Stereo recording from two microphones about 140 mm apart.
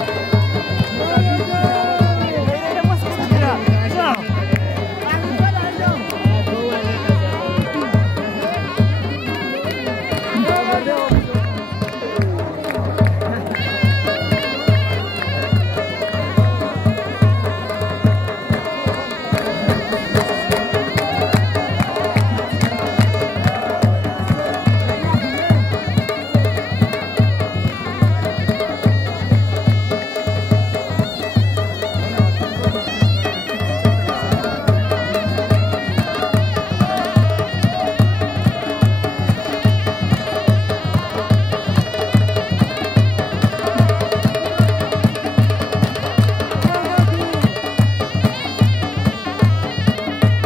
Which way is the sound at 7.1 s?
5° left (ahead or behind).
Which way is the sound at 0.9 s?
40° right (ahead or behind).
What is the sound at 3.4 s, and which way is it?
Music, centre (ahead or behind).